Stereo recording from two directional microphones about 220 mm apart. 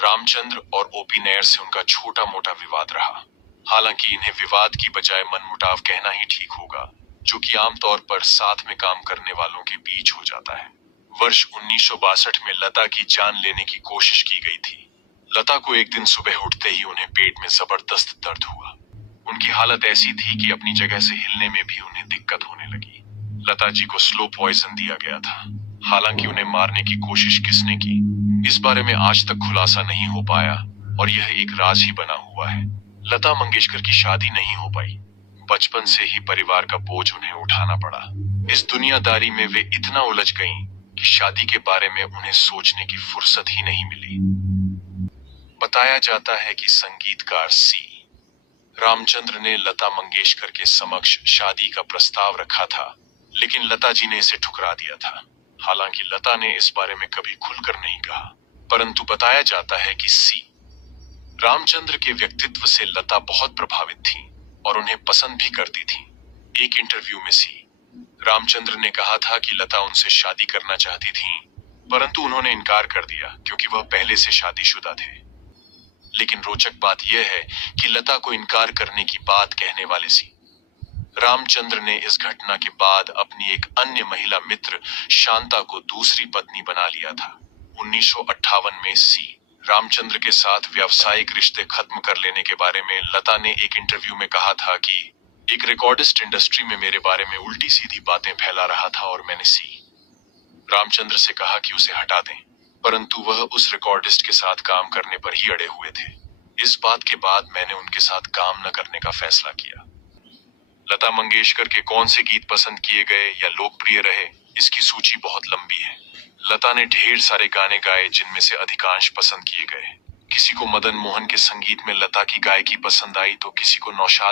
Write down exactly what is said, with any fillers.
रामचंद्र और ओपी नैयर से उनका छोटा मोटा विवाद रहा। हालांकि इन्हें विवाद की बजाय मनमुटाव कहना ही ठीक होगा, जो कि आमतौर पर साथ में काम करने वालों के बीच हो जाता है। वर्ष उन्नीस सौ बासठ में लता की जान लेने की कोशिश की गई थी। लता को एक दिन सुबह उठते ही उन्हें पेट में जबरदस्त दर्द हुआ। उनकी हालत ऐसी थी कि अपनी जगह से हिलने में भी उन्हें दिक्कत होने लगी। लता जी को स्लो पॉइजन दिया गया था। हालांकि उन्हें मारने की कोशिश किसने की, इस बारे में आज तक खुलासा नहीं हो पाया और यह एक राज ही बना हुआ है। लता मंगेशकर की शादी नहीं हो पाई। बचपन से ही परिवार का बोझ उन्हें उठाना पड़ा। इस दुनियादारी में वे इतना उलझ गईं कि शादी के बारे में उन्हें सोचने की फुर्सत ही नहीं मिली। बताया जाता है कि संगीतकार सी रामचंद्र ने लता मंगेशकर के समक्ष शादी का प्रस्ताव रखा था, लेकिन लता जी ने इसे ठुकरा दिया था। हालांकि लता ने इस बारे में कभी खुलकर नहीं कहा, परंतु बताया जाता है कि सी रामचंद्र के व्यक्तित्व से लता बहुत प्रभावित थी और उन्हें पसंद भी करती थी। एक इंटरव्यू में सी रामचंद्र ने कहा था कि लता उनसे शादी करना चाहती थी, परंतु उन्होंने इनकार कर दिया क्योंकि वह पहले से शादीशुदा थे। लेकिन रोचक बात यह है कि लता को इनकार करने की बात कहने वाले सी रामचंद्र ने इस घटना के बाद अपनी एक अन्य महिला मित्र शांता को दूसरी पत्नी बना लिया था। उन्नीस सौ अट्ठावन में सी रामचंद्र के साथ व्यावसायिक रिश्ते खत्म कर लेने के बारे में लता ने एक इंटरव्यू में कहा था कि एक रिकॉर्डिस्ट इंडस्ट्री में मेरे बारे में उल्टी सीधी बातें फैला रहा था और मैंने सी रामचंद्र से कहा कि उसे हटा दें, परंतु वह उस रिकॉर्डिस्ट के साथ काम करने पर ही अड़े हुए थे। इस बात के बाद मैंने उनके साथ काम न करने का फैसला किया। लता मंगेशकर के कौन से गीत पसंद किए गए या लोकप्रिय रहे, इसकी सूची बहुत लंबी है। लता ने ढेर सारे गाने गाए जिनमें से अधिकांश पसंद किए गए। किसी को मदन मोहन के संगीत में लता की गायकी पसंद आई तो किसी को नौशाद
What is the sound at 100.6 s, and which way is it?
A man's voice, 40° left (ahead or behind).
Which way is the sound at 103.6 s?
45° left (ahead or behind).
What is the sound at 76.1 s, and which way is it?
A man's voice, 40° left (ahead or behind).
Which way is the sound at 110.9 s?
40° left (ahead or behind).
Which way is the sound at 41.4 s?
40° left (ahead or behind).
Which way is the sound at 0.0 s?
40° left (ahead or behind).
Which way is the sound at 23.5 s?
40° left (ahead or behind).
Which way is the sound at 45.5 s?
45° left (ahead or behind).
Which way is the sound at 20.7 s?
40° left (ahead or behind).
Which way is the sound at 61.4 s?
40° left (ahead or behind).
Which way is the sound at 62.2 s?
45° left (ahead or behind).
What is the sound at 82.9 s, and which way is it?
A man's voice, 40° left (ahead or behind).